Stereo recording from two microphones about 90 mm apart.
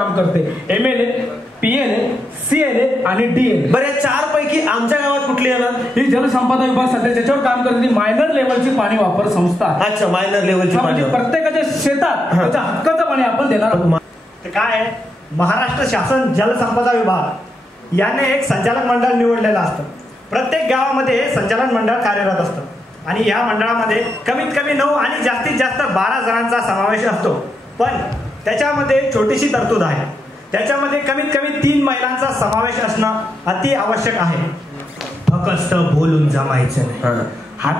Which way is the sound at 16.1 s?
20° left (ahead or behind).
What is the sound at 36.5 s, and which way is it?
A man's voice, 5° right (ahead or behind).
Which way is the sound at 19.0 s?
5° right (ahead or behind).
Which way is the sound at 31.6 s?
30° right (ahead or behind).